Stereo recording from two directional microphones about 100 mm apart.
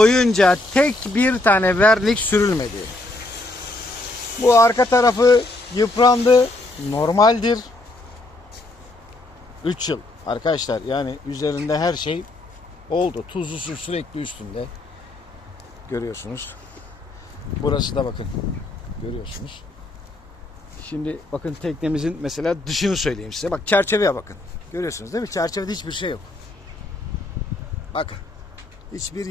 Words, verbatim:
boyunca tek bir tane vernik sürülmedi. Bu arka tarafı yıprandı. Normaldir. üç yıl arkadaşlar, yani üzerinde her şey oldu. Tuzlu su sürekli üstünde. Görüyorsunuz. Burası da bakın. Görüyorsunuz. Şimdi bakın teknemizin mesela dışını söyleyeyim size. Bak çerçeveye bakın. Görüyorsunuz değil mi? Çerçevede hiçbir şey yok. Bakın. Hiçbir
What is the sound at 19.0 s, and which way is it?
Speech, 70° left (ahead or behind).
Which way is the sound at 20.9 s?
15° left (ahead or behind).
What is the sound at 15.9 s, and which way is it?
Speech, 30° left (ahead or behind).